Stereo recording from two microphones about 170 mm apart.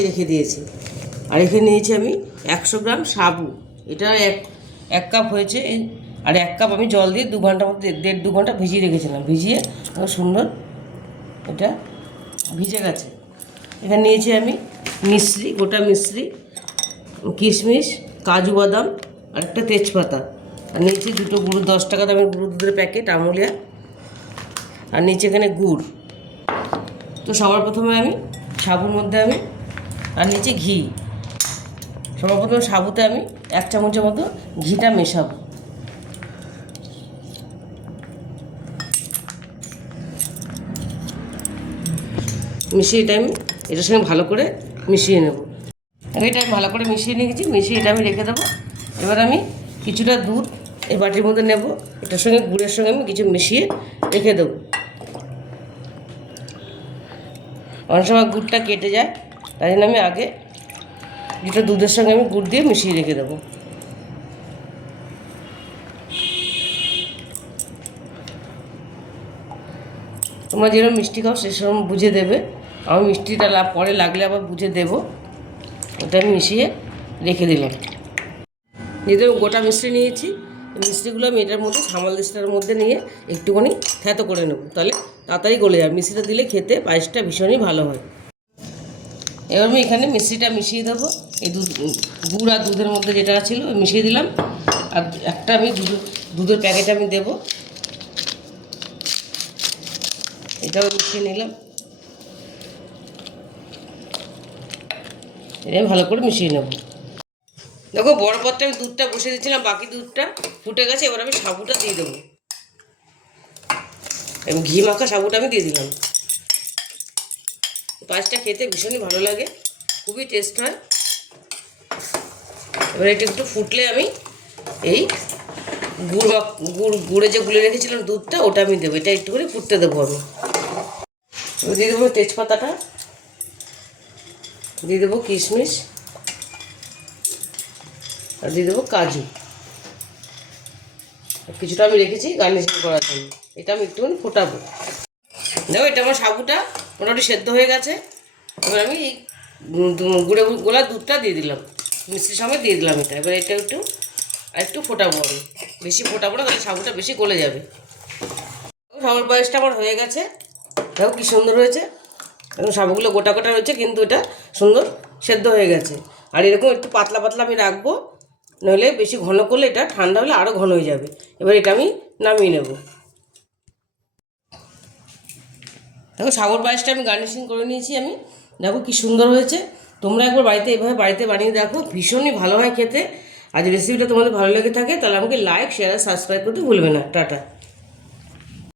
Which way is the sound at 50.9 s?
90° right.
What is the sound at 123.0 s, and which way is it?
Speech, 70° right (ahead or behind).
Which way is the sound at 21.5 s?
75° right (ahead or behind).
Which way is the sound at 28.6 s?
70° right (ahead or behind).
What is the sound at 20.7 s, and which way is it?
Speech, 60° right (ahead or behind).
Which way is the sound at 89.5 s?
55° right (ahead or behind).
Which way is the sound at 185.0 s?
50° right (ahead or behind).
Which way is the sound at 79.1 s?
90° right.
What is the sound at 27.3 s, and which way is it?
Speech, 55° right (ahead or behind).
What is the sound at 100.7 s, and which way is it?
Speech, 50° right (ahead or behind).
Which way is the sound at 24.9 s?
90° right.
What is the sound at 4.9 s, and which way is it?
A man's voice, 90° right.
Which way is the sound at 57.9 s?
75° right (ahead or behind).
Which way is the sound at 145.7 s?
85° right.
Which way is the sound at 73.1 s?
80° right.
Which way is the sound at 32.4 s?
90° right.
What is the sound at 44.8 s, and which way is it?
A woman's voice, 85° right.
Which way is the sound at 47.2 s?
55° right (ahead or behind).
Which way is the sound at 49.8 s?
75° right (ahead or behind).